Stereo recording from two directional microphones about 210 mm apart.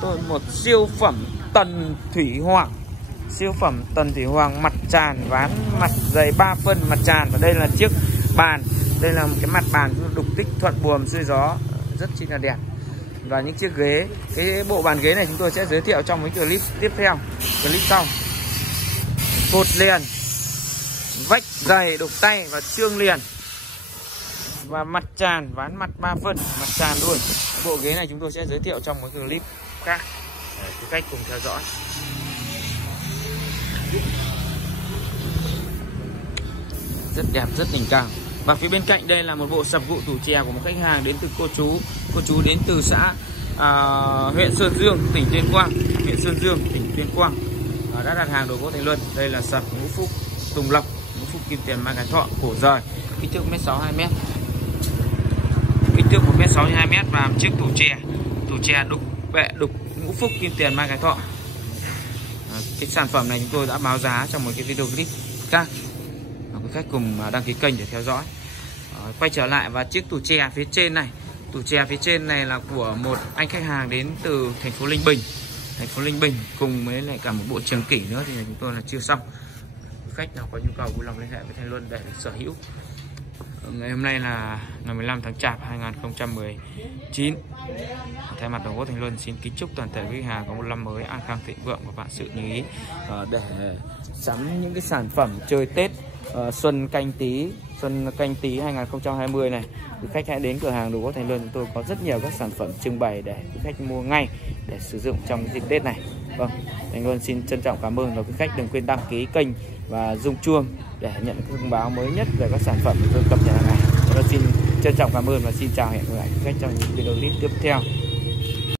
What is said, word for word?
Một siêu phẩm Tần Thủy Hoàng. Siêu phẩm Tần Thủy Hoàng mặt tràn, ván mặt dày ba phân mặt tràn. Và đây là chiếc bàn. Đây là một cái mặt bàn đục tích thuận buồm xuôi gió, rất chi là đẹp. Và những chiếc ghế, cái bộ bàn ghế này chúng tôi sẽ giới thiệu trong cái clip tiếp theo, clip sau. Cột liền, vách dày đục tay và trương liền. Và mặt tràn, ván mặt ba phân, mặt tràn luôn. Bộ ghế này chúng tôi sẽ giới thiệu trong một clip khác. Quý khách cùng theo dõi. Rất đẹp, rất đỉnh cao. Và phía bên cạnh đây là một bộ sập gụ tủ chè của một khách hàng đến từ cô chú. Cô chú đến từ xã à, huyện Sơn Dương, tỉnh Tuyên Quang. Huyện Sơn Dương, tỉnh Tuyên Quang à, đã đặt hàng đồ gỗ Thành Luân. Đây là sập Ngũ Phúc Tùng Lộc, Ngũ Phúc Kim Tiền Mai Cái Thọ, cổ rời, kích thước một mét sáu mươi hai mét, kích thước một mét sáu mươi hai mét và chiếc tủ chè, tủ chè đục bệ đục Ngũ Phúc Kim Tiền Mai Cái Thọ. À, cái sản phẩm này chúng tôi đã báo giá trong một cái video clip khác. Quý khách cùng đăng ký kênh để theo dõi. À, quay trở lại và chiếc tủ chè phía trên này, tủ chè phía trên này là của một anh khách hàng đến từ thành phố Ninh Bình, thành phố Ninh Bình cùng với lại cả một bộ trường kỷ nữa thì chúng tôi là chưa xong. Quý khách nào có nhu cầu vui lòng liên hệ với Thành Luân để sở hữu. Ngày hôm nay là ngày mười lăm tháng Chạp hai nghìn không trăm mười chín. Thay mặt đồ gỗ Thành Luân xin kính chúc toàn thể quý khách hàng có một năm mới an khang thịnh vượng và vạn sự như ý. À, để sắm những cái sản phẩm chơi Tết uh, Xuân Canh Tí, Xuân Canh Tí hai nghìn không trăm hai mươi này, quý khách hãy đến cửa hàng đồ gỗ Thành Luân. Chúng tôi có rất nhiều các sản phẩm trưng bày để quý khách mua ngay để sử dụng trong dịp Tết này. Vâng, Thành Luân xin trân trọng cảm ơn và quý khách đừng quên đăng ký kênh và rung chuông để nhận các thông báo mới nhất về các sản phẩm của tôi cập nhật hàng ngày. Tôi xin trân trọng cảm ơn và xin chào, hẹn gặp lại quý khách trong những video clip tiếp theo.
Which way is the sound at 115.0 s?
5° right (ahead or behind).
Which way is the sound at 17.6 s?
15° left (ahead or behind).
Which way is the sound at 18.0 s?
40° left (ahead or behind).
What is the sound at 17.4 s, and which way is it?
Snake, 30° left (ahead or behind).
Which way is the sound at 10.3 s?
10° left (ahead or behind).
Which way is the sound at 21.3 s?
15° left (ahead or behind).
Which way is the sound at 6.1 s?
10° left (ahead or behind).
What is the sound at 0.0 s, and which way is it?
Speech, 20° left (ahead or behind).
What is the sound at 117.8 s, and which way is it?
Vehicle, 45° left (ahead or behind).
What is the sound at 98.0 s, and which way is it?
Speech, centre (ahead or behind).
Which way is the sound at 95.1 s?
5° right (ahead or behind).